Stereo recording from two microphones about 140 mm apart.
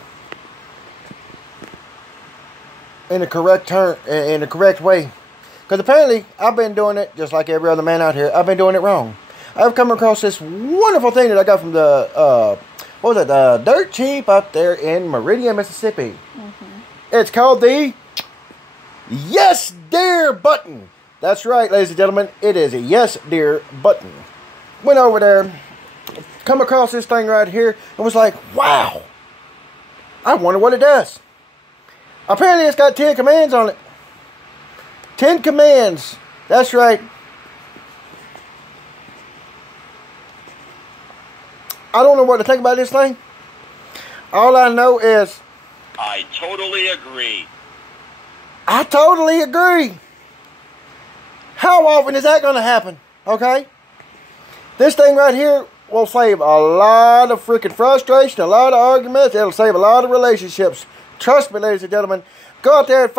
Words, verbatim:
in the correct turn, in the correct way. Because apparently, I've been doing it just like every other man out here. I've been doing it wrong. I've come across this wonderful thing that I got from the, uh, what was it, uh, Dirt Cheap up there in Meridian, Mississippi. Mm-hmm. It's called the Yes Dear button. That's right, ladies and gentlemen. It is a Yes Dear button. Went over there, come across this thing right here, and was like, wow. I wonder what it does. Apparently, it's got ten commands on it. ten commands. That's right. I don't know what to think about this thing. All I know is... I totally agree. I totally agree. How often is that going to happen? Okay? This thing right here will save a lot of freaking frustration, a lot of arguments. It'll save a lot of relationships. Trust me, ladies and gentlemen. Go out there and find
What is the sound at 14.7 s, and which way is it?
Speech, 20° left (ahead or behind).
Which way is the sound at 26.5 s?
30° right (ahead or behind).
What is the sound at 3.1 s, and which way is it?
Speech, 15° left (ahead or behind).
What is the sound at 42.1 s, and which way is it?
Speech, 5° left (ahead or behind).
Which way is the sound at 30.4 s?
Centre (ahead or behind).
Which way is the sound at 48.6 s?
Centre (ahead or behind).